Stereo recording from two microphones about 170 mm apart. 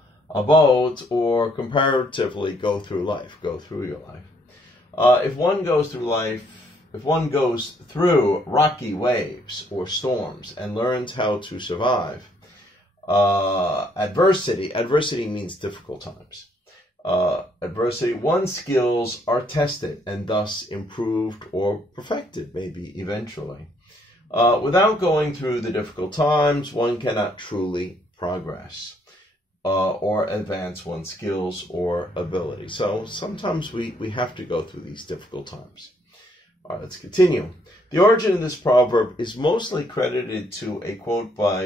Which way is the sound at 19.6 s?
25° left (ahead or behind).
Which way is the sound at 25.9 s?
25° left (ahead or behind).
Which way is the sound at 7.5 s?
25° left (ahead or behind).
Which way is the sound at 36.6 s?
25° left (ahead or behind).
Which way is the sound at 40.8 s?
15° left (ahead or behind).